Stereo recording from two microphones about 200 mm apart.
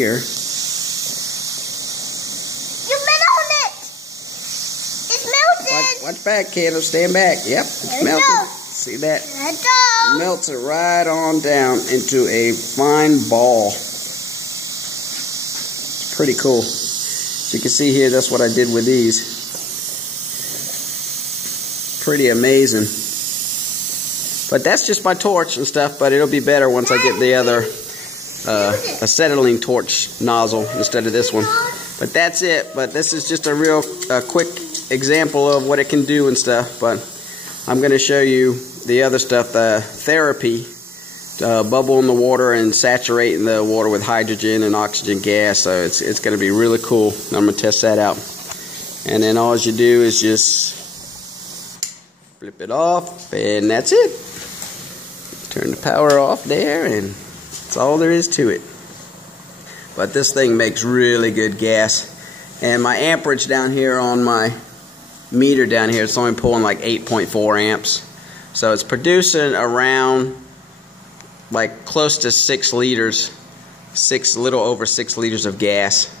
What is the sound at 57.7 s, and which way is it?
Speech, 10° left (ahead or behind).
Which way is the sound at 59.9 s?
10° left (ahead or behind).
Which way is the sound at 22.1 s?
20° left (ahead or behind).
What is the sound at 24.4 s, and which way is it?
Speech, 10° left (ahead or behind).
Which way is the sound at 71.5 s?
10° left (ahead or behind).